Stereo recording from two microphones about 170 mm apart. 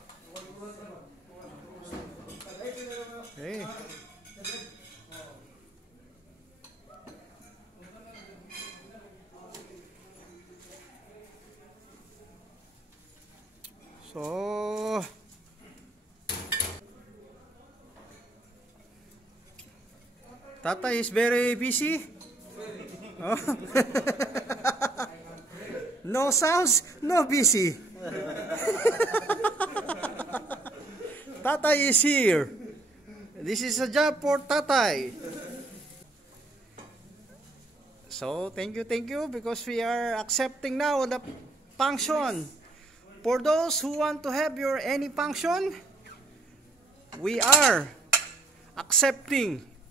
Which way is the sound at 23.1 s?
15° left (ahead or behind).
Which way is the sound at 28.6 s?
15° left (ahead or behind).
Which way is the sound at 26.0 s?
15° left (ahead or behind).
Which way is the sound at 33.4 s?
Centre (ahead or behind).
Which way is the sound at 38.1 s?
5° left (ahead or behind).